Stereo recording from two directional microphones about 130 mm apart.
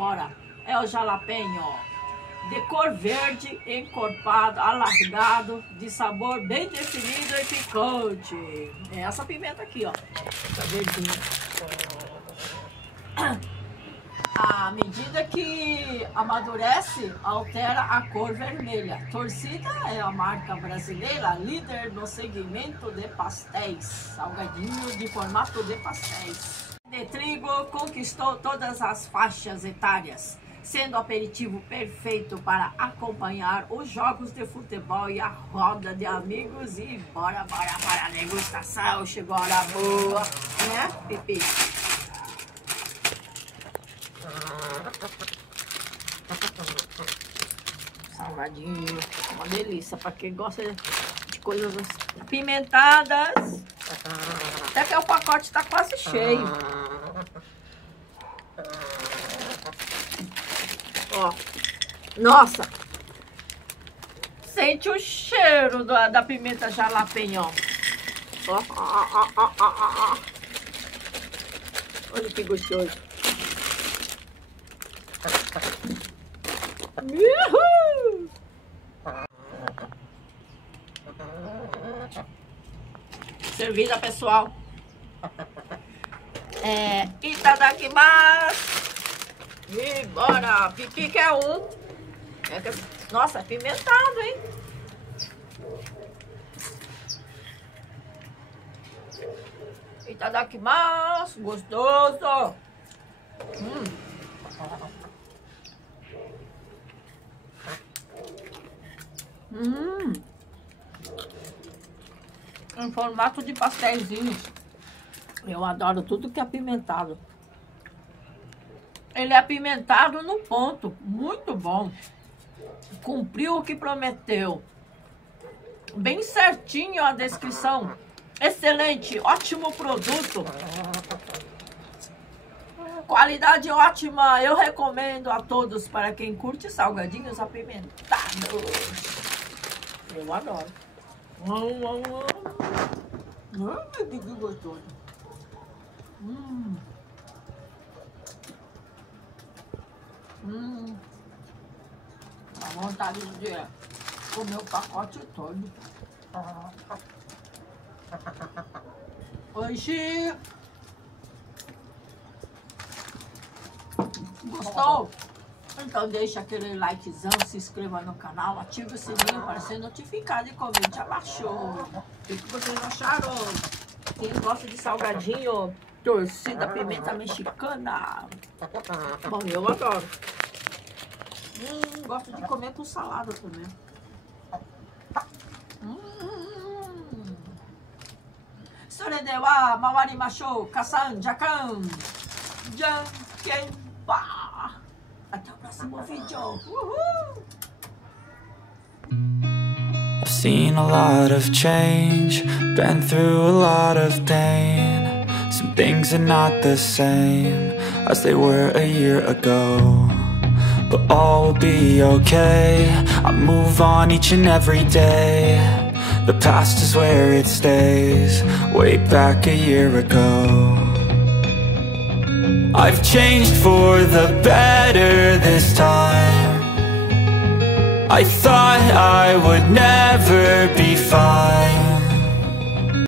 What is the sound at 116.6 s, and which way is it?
Speech, 40° left (ahead or behind).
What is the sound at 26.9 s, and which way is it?
A woman's voice, 15° left (ahead or behind).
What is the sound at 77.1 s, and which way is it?
Speech, 25° left (ahead or behind).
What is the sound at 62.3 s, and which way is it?
Speech, 25° left (ahead or behind).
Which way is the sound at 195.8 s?
25° left (ahead or behind).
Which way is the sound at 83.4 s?
5° right (ahead or behind).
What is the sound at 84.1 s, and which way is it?
Speech, 10° left (ahead or behind).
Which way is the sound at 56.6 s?
65° right (ahead or behind).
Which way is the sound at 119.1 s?
15° left (ahead or behind).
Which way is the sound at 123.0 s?
15° left (ahead or behind).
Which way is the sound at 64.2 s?
15° left (ahead or behind).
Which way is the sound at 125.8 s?
15° left (ahead or behind).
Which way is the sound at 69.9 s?
Centre (ahead or behind).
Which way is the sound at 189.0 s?
20° left (ahead or behind).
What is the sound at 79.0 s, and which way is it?
Goose, 30° left (ahead or behind).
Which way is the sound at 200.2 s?
Centre (ahead or behind).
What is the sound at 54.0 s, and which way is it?
A woman's voice, 10° left (ahead or behind).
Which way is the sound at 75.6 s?
70° right (ahead or behind).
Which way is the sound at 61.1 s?
Centre (ahead or behind).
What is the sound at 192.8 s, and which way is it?
Speech, 20° left (ahead or behind).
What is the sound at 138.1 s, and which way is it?
Speech, centre (ahead or behind).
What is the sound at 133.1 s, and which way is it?
A woman's voice, 20° left (ahead or behind).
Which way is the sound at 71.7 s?
15° left (ahead or behind).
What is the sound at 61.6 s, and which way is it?
Clink, 15° left (ahead or behind).